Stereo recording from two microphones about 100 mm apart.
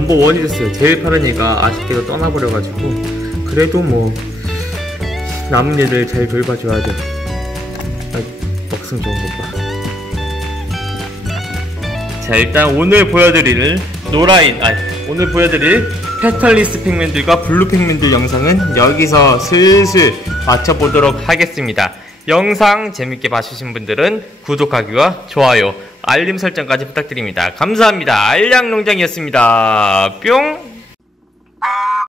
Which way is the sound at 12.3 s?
15° right (ahead or behind).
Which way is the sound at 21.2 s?
Centre (ahead or behind).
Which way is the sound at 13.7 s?
50° right (ahead or behind).